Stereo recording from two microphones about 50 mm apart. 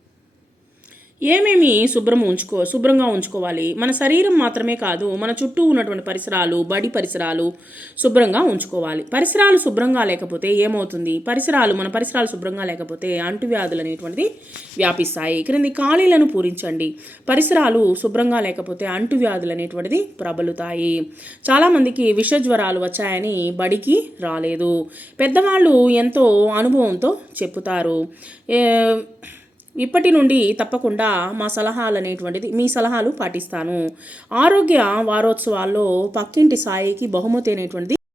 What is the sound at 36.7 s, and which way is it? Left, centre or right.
A woman's voice, right.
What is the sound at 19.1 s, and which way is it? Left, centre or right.
Speech, right.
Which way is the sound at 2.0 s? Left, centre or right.
Right.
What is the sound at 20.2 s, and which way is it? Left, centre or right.
Speech, right.